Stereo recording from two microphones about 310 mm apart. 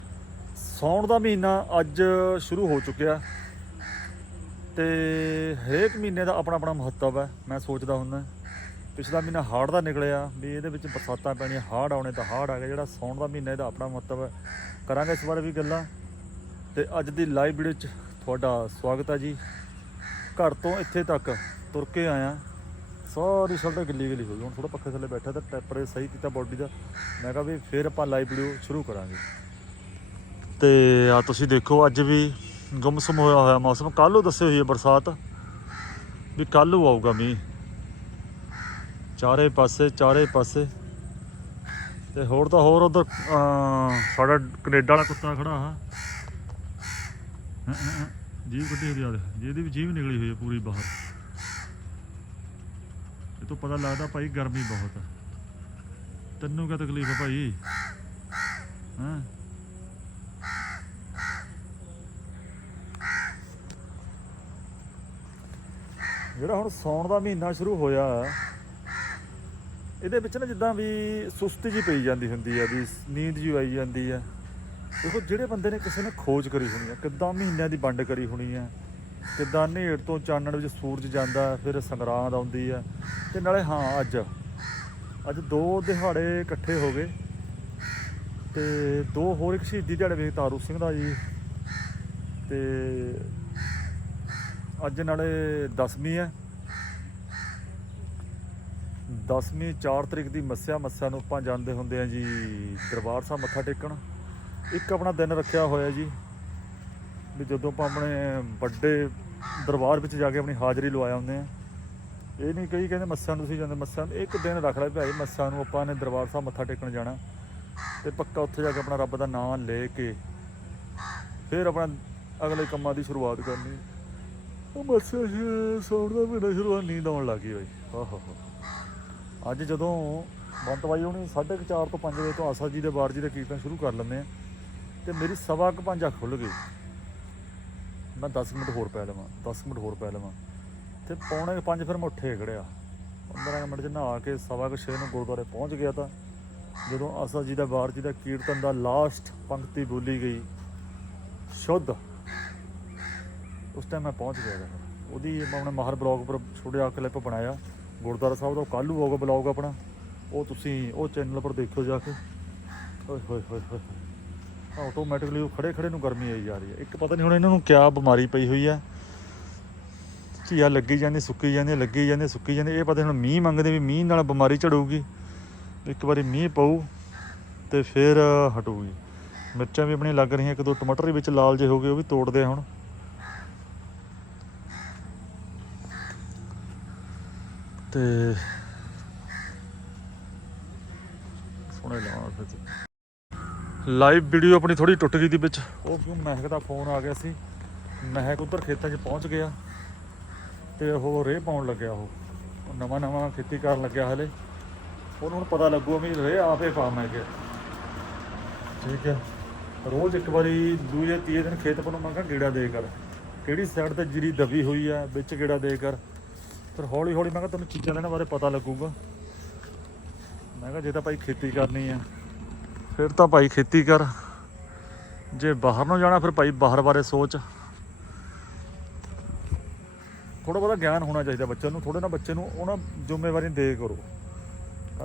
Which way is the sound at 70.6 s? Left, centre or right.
Centre.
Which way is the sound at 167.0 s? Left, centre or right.
Left.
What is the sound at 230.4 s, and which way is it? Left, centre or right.
Speech, centre.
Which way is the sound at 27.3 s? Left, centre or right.
Centre.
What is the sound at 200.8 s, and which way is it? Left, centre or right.
Speech, centre.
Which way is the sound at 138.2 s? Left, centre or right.
Centre.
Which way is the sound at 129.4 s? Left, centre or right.
Centre.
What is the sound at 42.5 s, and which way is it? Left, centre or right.
A man's voice, left.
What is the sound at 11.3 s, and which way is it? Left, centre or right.
Speech, centre.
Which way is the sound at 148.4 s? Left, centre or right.
Left.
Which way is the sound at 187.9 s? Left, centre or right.
Centre.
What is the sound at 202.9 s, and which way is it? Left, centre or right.
Speech, centre.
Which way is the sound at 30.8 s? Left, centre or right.
Centre.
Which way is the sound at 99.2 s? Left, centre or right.
Centre.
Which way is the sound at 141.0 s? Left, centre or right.
Centre.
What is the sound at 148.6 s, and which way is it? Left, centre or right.
Speech, centre.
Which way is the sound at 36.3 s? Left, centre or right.
Centre.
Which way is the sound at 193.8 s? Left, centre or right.
Centre.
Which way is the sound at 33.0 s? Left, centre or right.
Left.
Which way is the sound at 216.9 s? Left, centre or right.
Centre.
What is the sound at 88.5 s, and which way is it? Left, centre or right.
Speech, centre.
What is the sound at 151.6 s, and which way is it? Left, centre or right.
Speech, centre.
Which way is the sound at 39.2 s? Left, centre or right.
Left.